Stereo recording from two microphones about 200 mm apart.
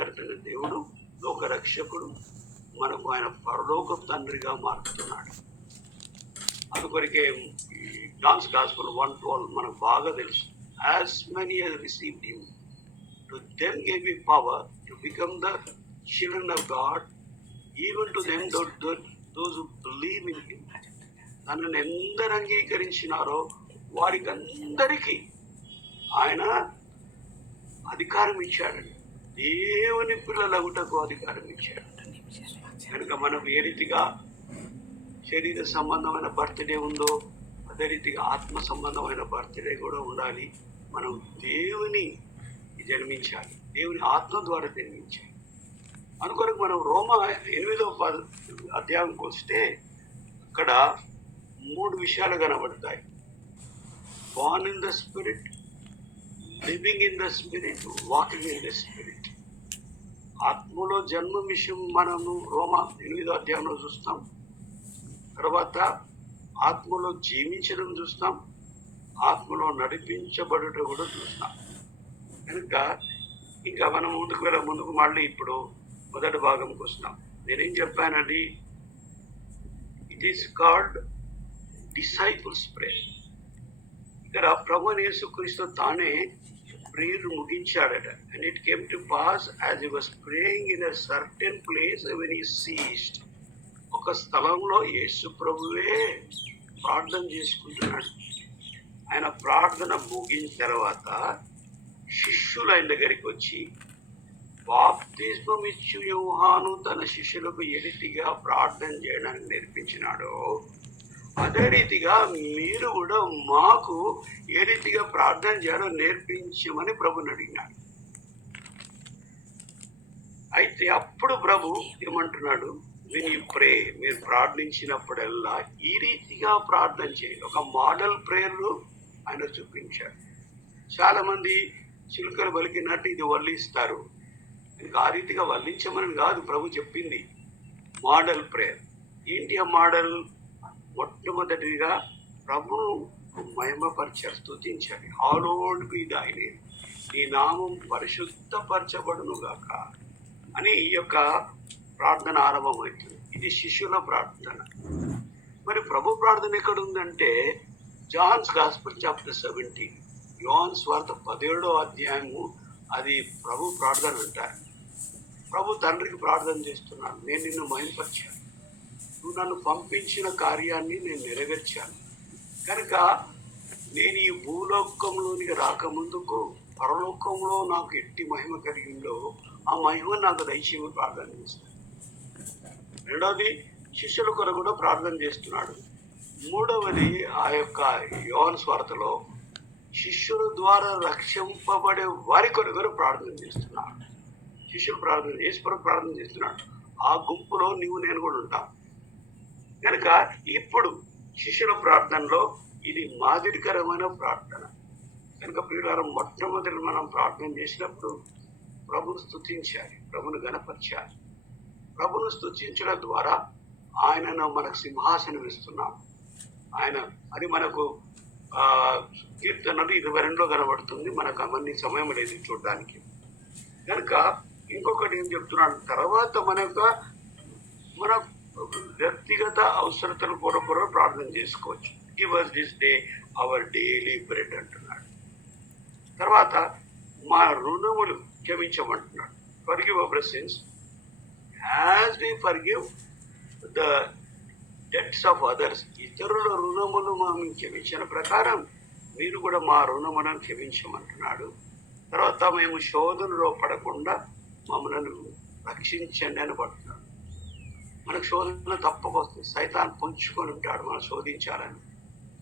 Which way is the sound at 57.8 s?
Centre (ahead or behind).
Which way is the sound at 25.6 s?
15° right (ahead or behind).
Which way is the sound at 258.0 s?
15° right (ahead or behind).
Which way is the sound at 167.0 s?
15° right (ahead or behind).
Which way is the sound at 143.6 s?
15° right (ahead or behind).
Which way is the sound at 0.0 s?
15° right (ahead or behind).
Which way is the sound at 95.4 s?
15° right (ahead or behind).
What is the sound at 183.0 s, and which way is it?
A man's voice, 15° right (ahead or behind).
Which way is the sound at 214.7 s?
15° right (ahead or behind).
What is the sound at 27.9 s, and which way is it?
A man's voice, 15° right (ahead or behind).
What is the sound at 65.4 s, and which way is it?
A man's voice, 15° right (ahead or behind).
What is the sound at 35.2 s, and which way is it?
A man's voice, 15° right (ahead or behind).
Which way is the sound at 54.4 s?
15° right (ahead or behind).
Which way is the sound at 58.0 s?
15° right (ahead or behind).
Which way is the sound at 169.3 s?
15° right (ahead or behind).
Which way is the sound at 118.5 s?
10° right (ahead or behind).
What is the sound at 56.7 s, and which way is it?
A man's voice, 15° right (ahead or behind).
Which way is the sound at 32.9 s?
15° right (ahead or behind).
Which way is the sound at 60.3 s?
15° right (ahead or behind).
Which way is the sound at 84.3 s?
15° right (ahead or behind).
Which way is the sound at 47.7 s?
15° right (ahead or behind).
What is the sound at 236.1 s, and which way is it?
Speech, 15° right (ahead or behind).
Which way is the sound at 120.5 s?
15° right (ahead or behind).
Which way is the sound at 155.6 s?
15° right (ahead or behind).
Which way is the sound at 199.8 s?
15° right (ahead or behind).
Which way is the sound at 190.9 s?
15° right (ahead or behind).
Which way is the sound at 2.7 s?
15° right (ahead or behind).